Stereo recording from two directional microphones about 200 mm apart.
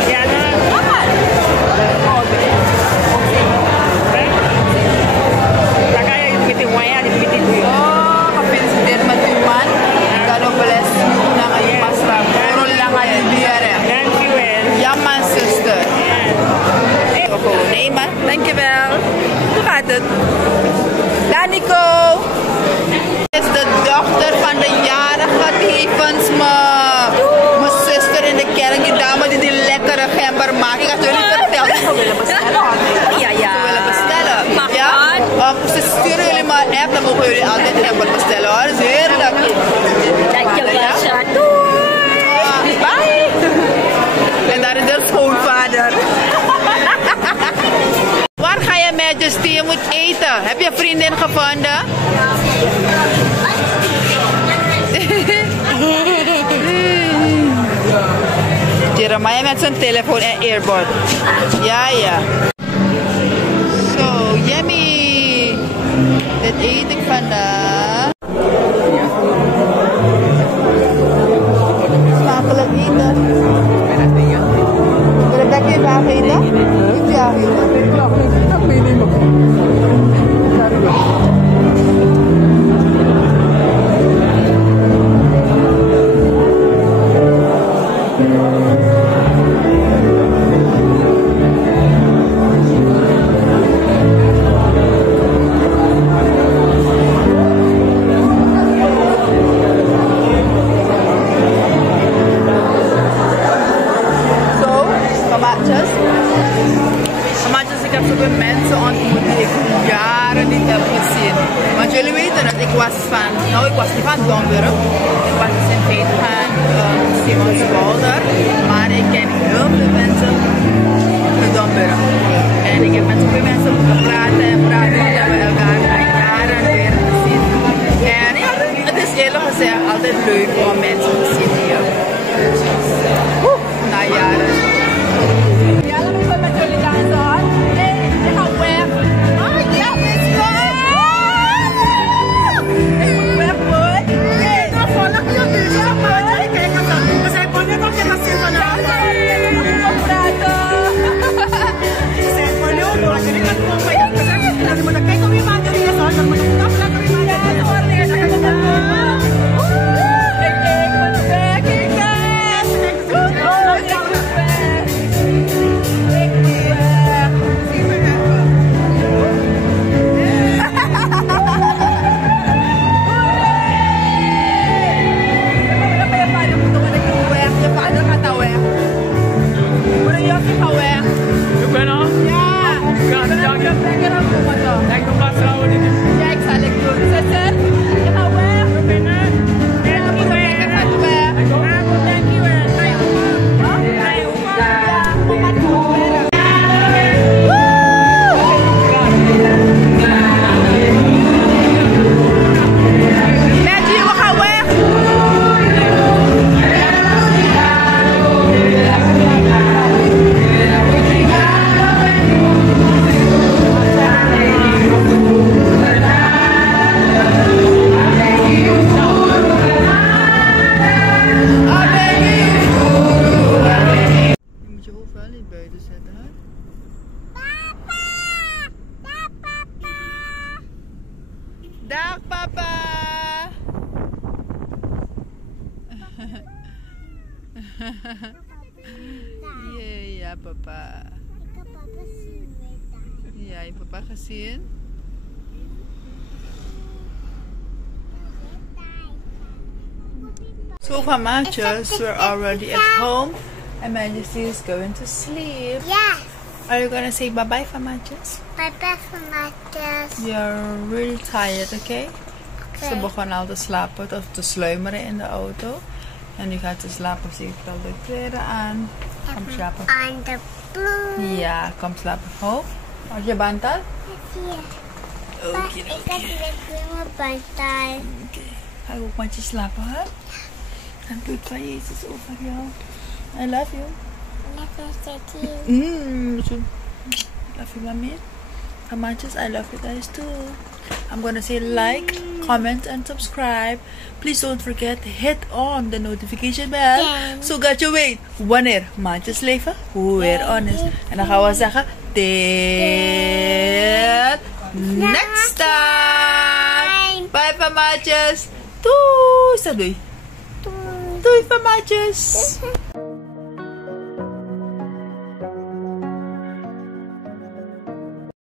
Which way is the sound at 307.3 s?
5° left (ahead or behind).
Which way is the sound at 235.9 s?
30° right (ahead or behind).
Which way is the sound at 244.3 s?
20° right (ahead or behind).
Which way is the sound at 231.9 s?
5° right (ahead or behind).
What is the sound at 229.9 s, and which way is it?
Vehicle, 5° right (ahead or behind).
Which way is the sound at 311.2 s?
10° left (ahead or behind).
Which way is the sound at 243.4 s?
15° right (ahead or behind).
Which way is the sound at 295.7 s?
5° left (ahead or behind).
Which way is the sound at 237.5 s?
20° right (ahead or behind).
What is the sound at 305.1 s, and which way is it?
Child singing, 5° left (ahead or behind).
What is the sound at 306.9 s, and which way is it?
Child singing, 5° right (ahead or behind).